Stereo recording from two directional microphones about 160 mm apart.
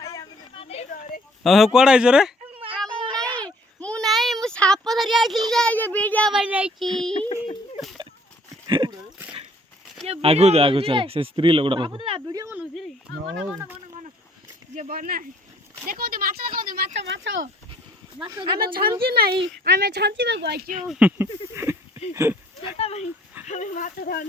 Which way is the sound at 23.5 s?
55° left (ahead or behind).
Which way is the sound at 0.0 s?
20° left (ahead or behind).